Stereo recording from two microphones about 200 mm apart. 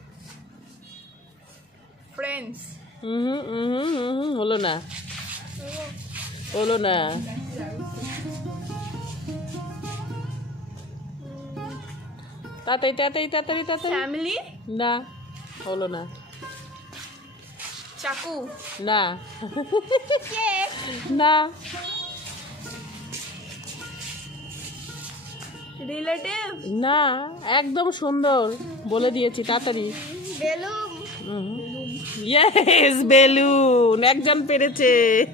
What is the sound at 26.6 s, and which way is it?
A woman's voice, 25° left (ahead or behind).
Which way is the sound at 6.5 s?
25° left (ahead or behind).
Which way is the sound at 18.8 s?
25° left (ahead or behind).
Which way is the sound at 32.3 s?
30° left (ahead or behind).